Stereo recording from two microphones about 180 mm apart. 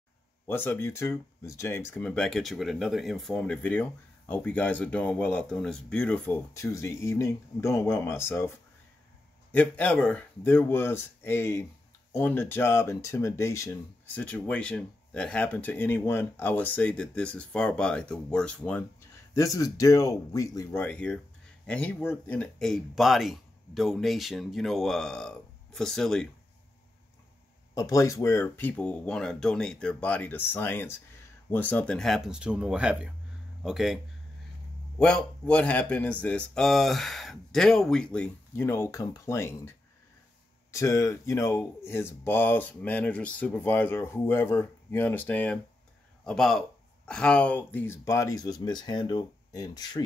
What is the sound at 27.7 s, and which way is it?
Speech, 15° left (ahead or behind).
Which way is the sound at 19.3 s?
20° left (ahead or behind).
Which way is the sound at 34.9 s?
5° left (ahead or behind).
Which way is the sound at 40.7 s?
15° left (ahead or behind).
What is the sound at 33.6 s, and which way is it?
Speech, centre (ahead or behind).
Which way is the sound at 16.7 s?
10° left (ahead or behind).